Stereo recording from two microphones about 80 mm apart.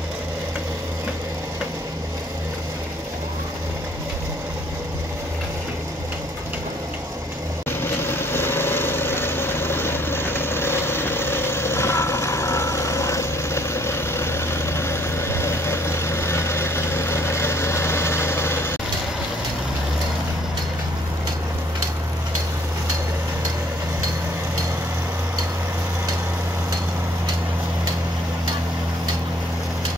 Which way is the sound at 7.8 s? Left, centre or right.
Left.